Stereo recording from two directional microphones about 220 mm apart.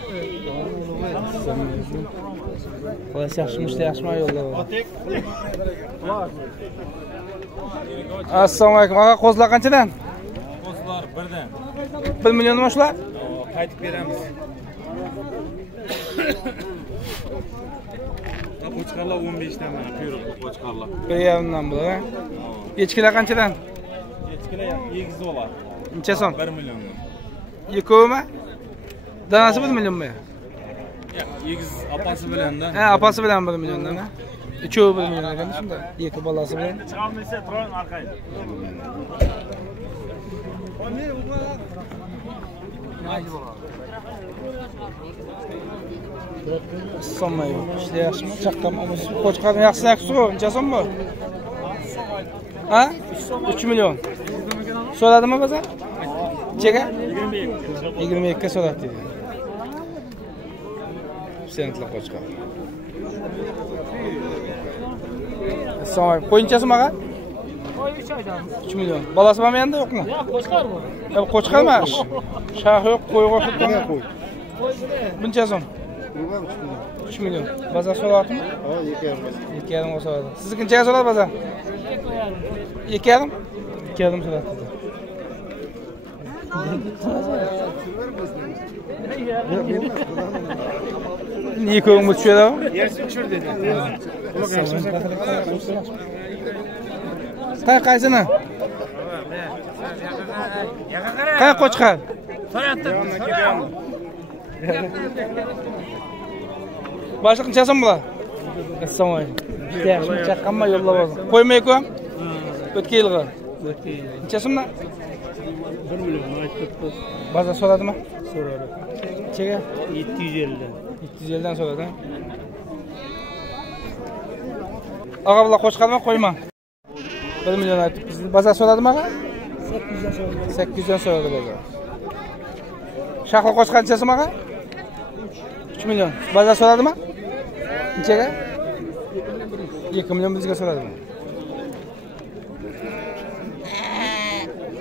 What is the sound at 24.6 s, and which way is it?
Speech, 35° left (ahead or behind).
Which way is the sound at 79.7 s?
5° left (ahead or behind).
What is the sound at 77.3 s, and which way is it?
Speech, 5° left (ahead or behind).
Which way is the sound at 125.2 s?
5° left (ahead or behind).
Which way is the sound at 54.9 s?
5° left (ahead or behind).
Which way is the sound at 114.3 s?
5° left (ahead or behind).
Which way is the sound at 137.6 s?
50° right (ahead or behind).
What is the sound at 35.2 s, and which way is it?
Speech, 15° right (ahead or behind).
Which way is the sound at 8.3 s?
10° left (ahead or behind).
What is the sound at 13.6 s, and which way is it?
Speech, 45° left (ahead or behind).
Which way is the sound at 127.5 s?
5° left (ahead or behind).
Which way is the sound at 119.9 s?
40° left (ahead or behind).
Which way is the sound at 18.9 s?
45° left (ahead or behind).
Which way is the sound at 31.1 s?
40° left (ahead or behind).